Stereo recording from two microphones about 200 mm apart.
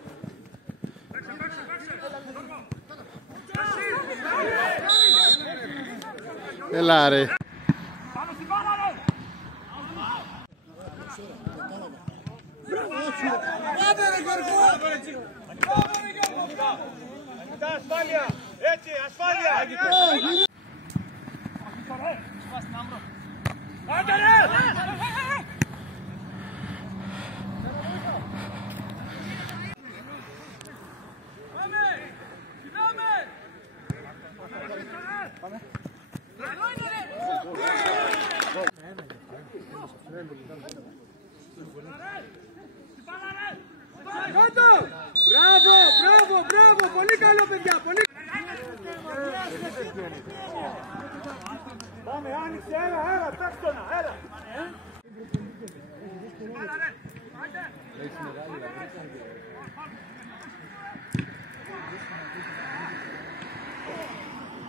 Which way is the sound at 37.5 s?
65° right (ahead or behind).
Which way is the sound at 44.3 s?
60° right (ahead or behind).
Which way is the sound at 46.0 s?
65° right (ahead or behind).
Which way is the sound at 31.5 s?
60° right (ahead or behind).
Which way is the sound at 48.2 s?
5° right (ahead or behind).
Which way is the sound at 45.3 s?
55° right (ahead or behind).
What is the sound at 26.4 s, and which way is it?
Vehicle, 5° right (ahead or behind).